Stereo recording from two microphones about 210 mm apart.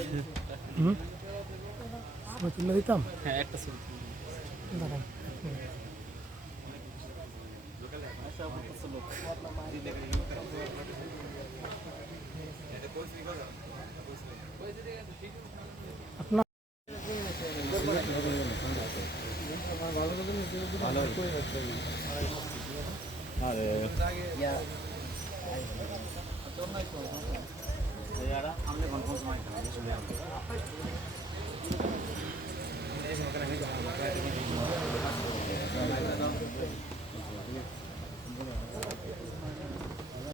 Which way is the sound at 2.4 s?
10° right (ahead or behind).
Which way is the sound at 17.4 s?
50° left (ahead or behind).